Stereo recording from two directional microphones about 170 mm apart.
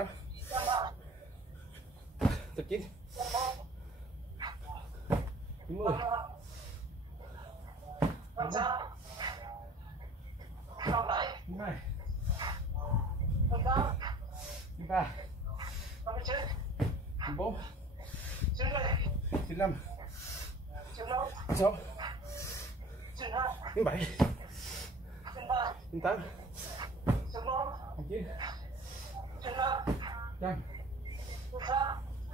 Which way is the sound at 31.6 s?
25° right (ahead or behind).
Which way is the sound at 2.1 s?
Centre (ahead or behind).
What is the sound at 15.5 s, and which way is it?
Snort, 25° right (ahead or behind).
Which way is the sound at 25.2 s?
25° right (ahead or behind).